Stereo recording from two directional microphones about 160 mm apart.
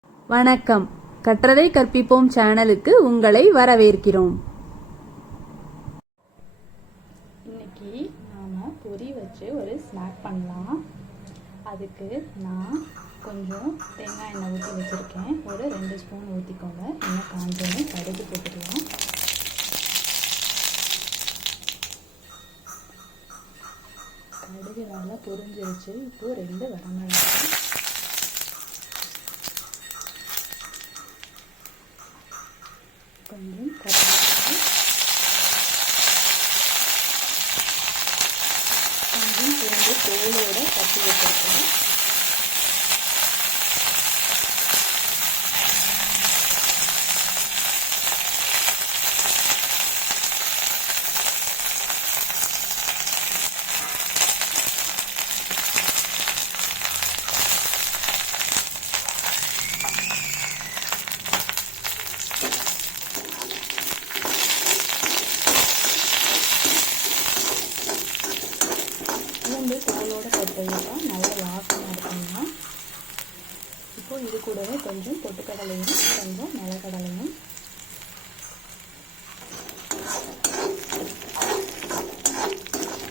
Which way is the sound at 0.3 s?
20° right (ahead or behind).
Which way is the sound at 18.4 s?
Centre (ahead or behind).